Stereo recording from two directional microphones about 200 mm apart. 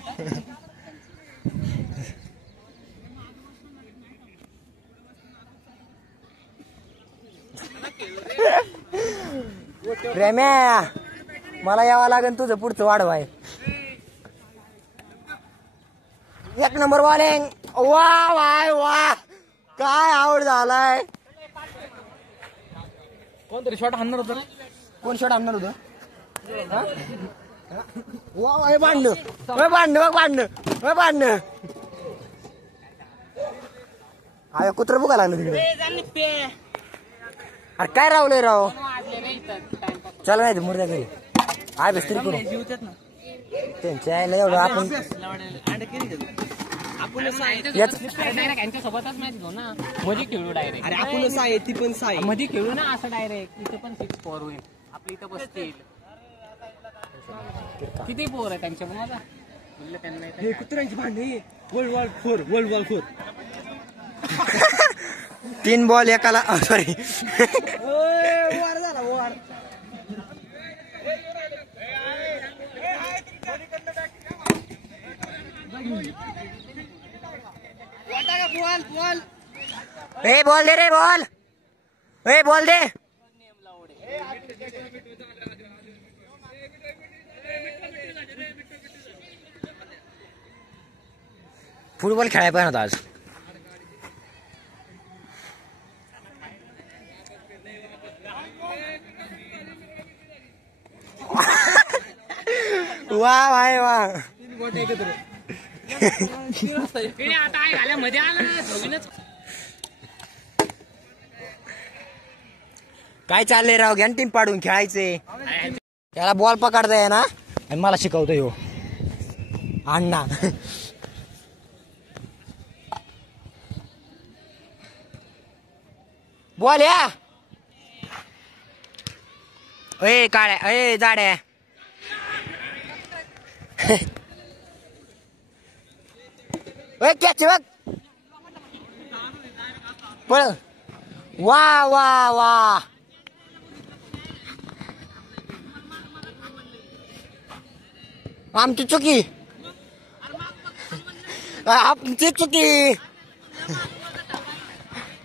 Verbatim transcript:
प्रेम्या मला यावं लागेल तुझं पुढचं वाढवाय. एक नंबर बॉलिंग. वा वाय वा काय आवड झालाय. कोणतरी शॉट हाणणार होतं. कोण शॉट हाणणार होतं. वा वाय बांधणं बांधणं बांधणं बांधणं. अरे कुत्र बघा लागलं तिकडे. अरे काय रावलंय राव. चल नाही मुर्द्या घरी आय बेस तरी करू त्यांच्या आईला एवढं आपण सोबतच मॅच घेऊ ना. मध्ये खेळू डायरेक्ट. अरे आपण साय ती पण साय मध्ये खेळू ना असं डायरेक्ट. इथे पण सिक्स फोर होईल आपली इथं बसतील. किती फोर आहे त्यांच्या पण माझा त्यांना कुत्र्यांची भांडे. World war four world war four. तीन बॉल एकाला सॉरी वार झाला वार. ए बॉल दे रे बॉल. ए बॉल दे. फुटबॉल खेळायला पाहिजे आज. वा वाय वा मध्ये आला. काय चाललंय राव. घ्या टीम पाडून खेळायचे. याला बॉल पकडताय ना आणि मला शिकवतोय हो अण्णा. बॉल या ए काळ्या ए जाड्या. कॅच बघ पळ. वा वा वा आमची चुकी आमची चुकी.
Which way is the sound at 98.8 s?
60° left (ahead or behind).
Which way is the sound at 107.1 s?
60° left (ahead or behind).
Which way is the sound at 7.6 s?
55° left (ahead or behind).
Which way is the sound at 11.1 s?
45° right (ahead or behind).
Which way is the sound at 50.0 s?
25° left (ahead or behind).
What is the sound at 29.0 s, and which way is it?
Speech, 20° right (ahead or behind).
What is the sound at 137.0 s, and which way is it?
A man's voice, 20° right (ahead or behind).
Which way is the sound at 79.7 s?
15° left (ahead or behind).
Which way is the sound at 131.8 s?
60° right (ahead or behind).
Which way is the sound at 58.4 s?
5° left (ahead or behind).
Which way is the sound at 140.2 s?
10° left (ahead or behind).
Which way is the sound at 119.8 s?
15° left (ahead or behind).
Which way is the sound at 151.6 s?
5° right (ahead or behind).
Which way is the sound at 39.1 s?
25° left (ahead or behind).